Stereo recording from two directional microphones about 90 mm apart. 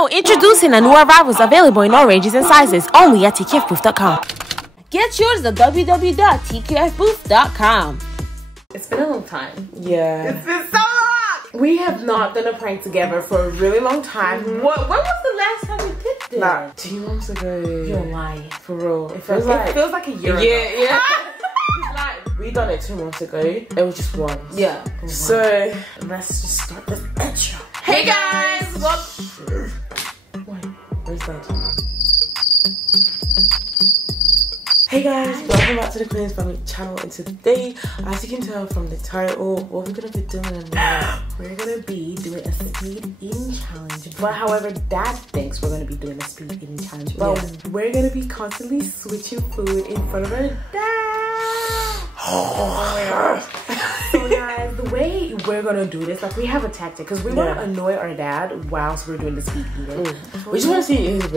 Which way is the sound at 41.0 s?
Centre (ahead or behind).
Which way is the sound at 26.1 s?
15° right (ahead or behind).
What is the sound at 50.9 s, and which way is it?
Cat, centre (ahead or behind).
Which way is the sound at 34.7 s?
Centre (ahead or behind).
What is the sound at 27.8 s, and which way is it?
Speech, 15° right (ahead or behind).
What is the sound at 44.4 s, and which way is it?
Speech, centre (ahead or behind).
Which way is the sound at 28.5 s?
Centre (ahead or behind).